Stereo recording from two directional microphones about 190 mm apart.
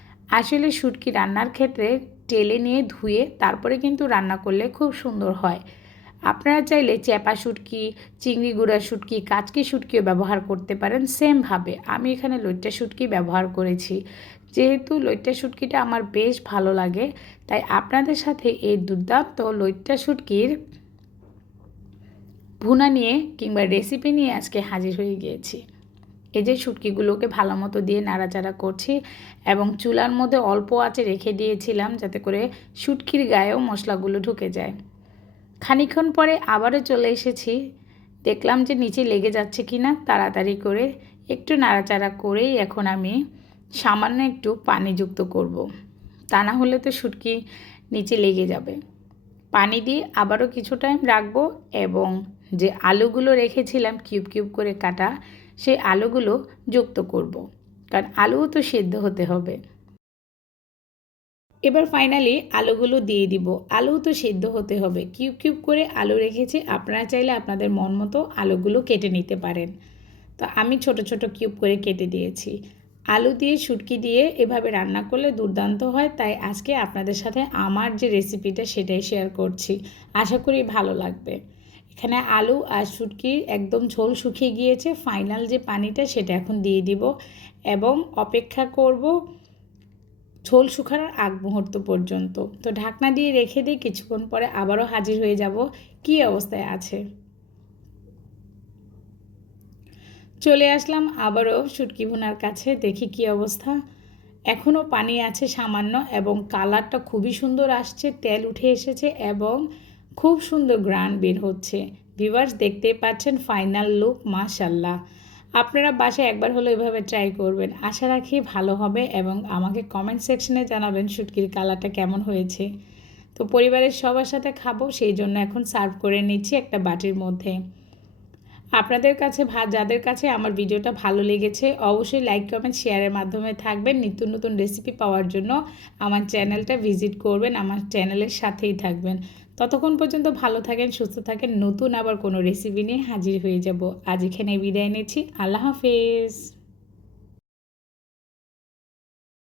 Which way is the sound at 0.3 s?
10° left (ahead or behind).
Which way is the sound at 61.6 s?
40° left (ahead or behind).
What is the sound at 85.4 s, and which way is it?
A woman's voice, 35° left (ahead or behind).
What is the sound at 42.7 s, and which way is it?
A woman's voice, 10° left (ahead or behind).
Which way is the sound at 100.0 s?
40° left (ahead or behind).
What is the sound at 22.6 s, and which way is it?
A woman's voice, 5° left (ahead or behind).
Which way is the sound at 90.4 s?
40° left (ahead or behind).